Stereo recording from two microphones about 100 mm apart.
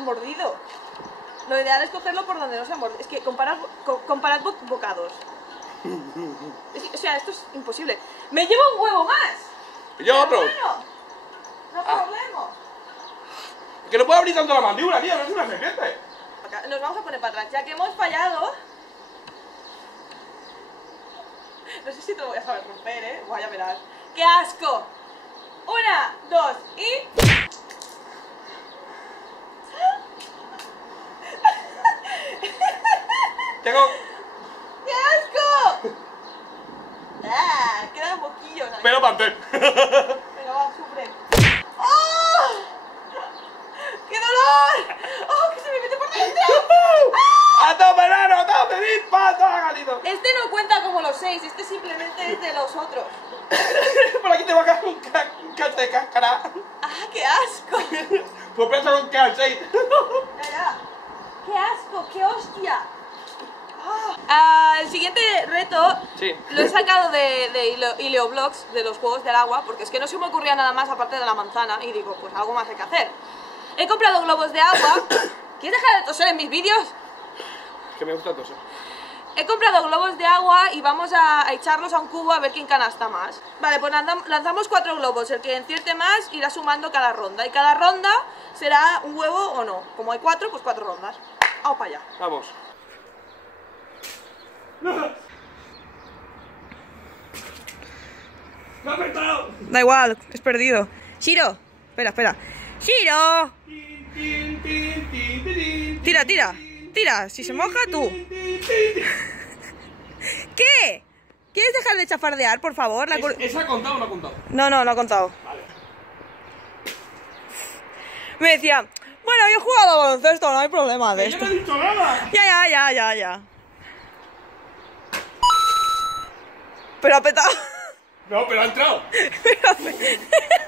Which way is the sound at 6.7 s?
20° right (ahead or behind).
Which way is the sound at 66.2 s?
10° left (ahead or behind).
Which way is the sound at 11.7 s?
30° left (ahead or behind).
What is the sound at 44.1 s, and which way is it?
Baby cry, 5° right (ahead or behind).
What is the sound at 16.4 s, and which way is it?
A woman's voice, 5° right (ahead or behind).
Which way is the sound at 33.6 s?
10° left (ahead or behind).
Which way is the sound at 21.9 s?
5° right (ahead or behind).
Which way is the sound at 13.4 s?
Centre (ahead or behind).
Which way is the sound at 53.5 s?
10° left (ahead or behind).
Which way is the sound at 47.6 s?
5° left (ahead or behind).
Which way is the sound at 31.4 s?
10° right (ahead or behind).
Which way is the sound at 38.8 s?
5° left (ahead or behind).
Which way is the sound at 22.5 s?
5° right (ahead or behind).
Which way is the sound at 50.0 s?
5° right (ahead or behind).